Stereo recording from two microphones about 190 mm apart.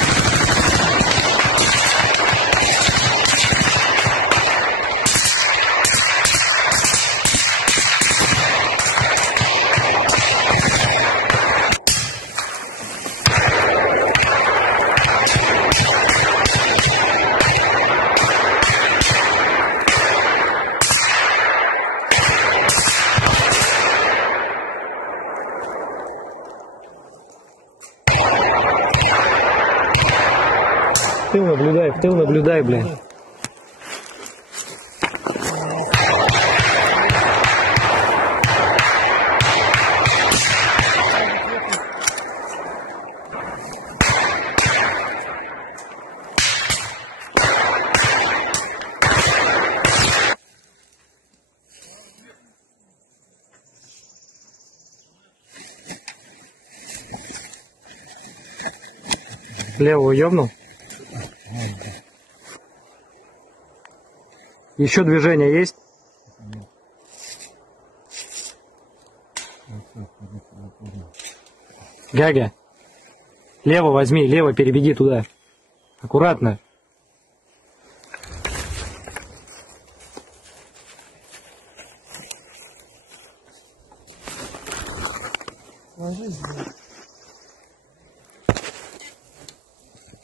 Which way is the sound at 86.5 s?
Centre (ahead or behind).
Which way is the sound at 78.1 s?
Centre (ahead or behind).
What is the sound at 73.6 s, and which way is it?
Speech, centre (ahead or behind).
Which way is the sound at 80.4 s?
Centre (ahead or behind).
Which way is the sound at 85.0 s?
20° left (ahead or behind).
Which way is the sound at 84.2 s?
Centre (ahead or behind).